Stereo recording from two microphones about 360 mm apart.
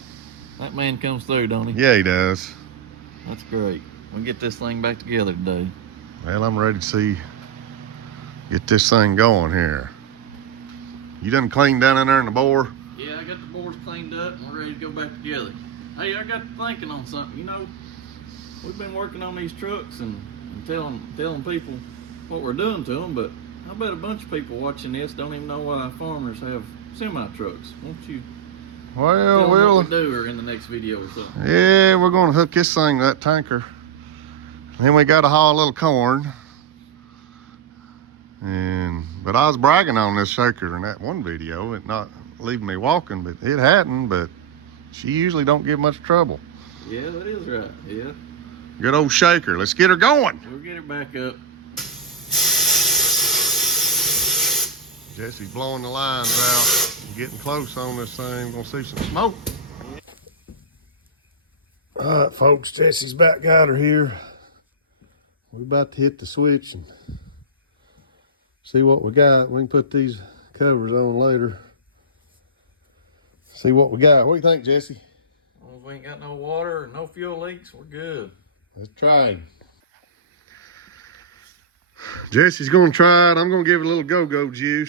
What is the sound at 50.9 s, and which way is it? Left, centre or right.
Speech, centre.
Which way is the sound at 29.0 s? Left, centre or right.
Right.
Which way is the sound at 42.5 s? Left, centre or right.
Centre.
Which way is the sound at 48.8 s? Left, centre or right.
Centre.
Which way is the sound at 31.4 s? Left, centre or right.
Centre.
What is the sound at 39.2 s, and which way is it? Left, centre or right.
Speech, centre.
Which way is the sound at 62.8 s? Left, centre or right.
Centre.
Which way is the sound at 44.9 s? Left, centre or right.
Centre.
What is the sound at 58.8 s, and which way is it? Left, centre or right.
Speech, centre.